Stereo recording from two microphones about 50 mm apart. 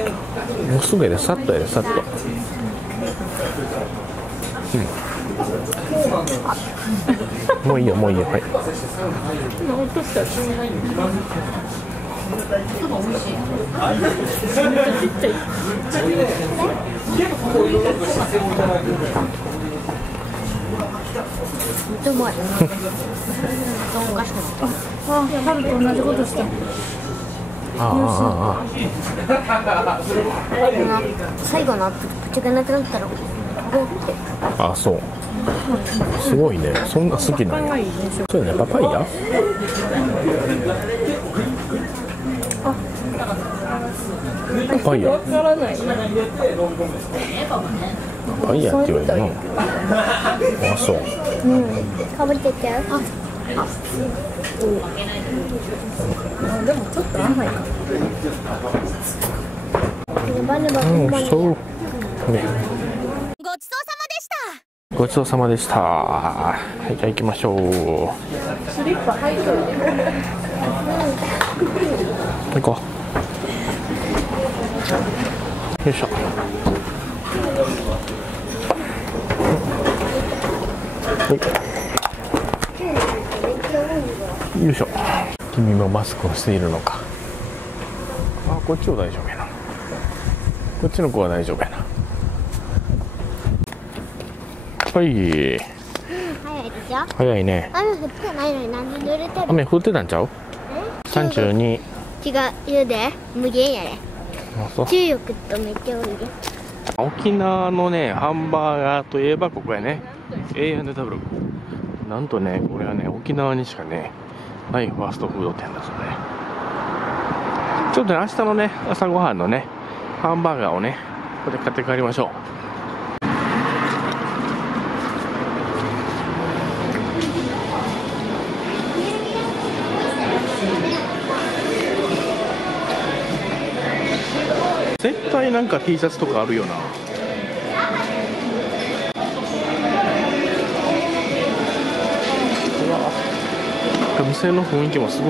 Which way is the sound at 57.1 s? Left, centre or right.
Centre.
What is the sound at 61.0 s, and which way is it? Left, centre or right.
Speech, centre.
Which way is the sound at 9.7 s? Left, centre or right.
Centre.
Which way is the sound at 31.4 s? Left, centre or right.
Right.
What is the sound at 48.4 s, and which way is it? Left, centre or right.
Speech, centre.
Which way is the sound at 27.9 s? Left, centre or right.
Centre.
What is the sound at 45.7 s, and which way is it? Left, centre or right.
Speech, centre.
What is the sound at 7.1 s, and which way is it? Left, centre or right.
Speech, centre.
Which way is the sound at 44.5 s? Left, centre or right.
Centre.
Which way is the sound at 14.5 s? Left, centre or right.
Centre.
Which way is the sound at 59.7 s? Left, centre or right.
Centre.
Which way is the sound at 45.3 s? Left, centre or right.
Right.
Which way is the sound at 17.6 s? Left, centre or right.
Centre.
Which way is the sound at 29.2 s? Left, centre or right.
Centre.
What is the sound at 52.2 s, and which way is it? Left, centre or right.
Speech, centre.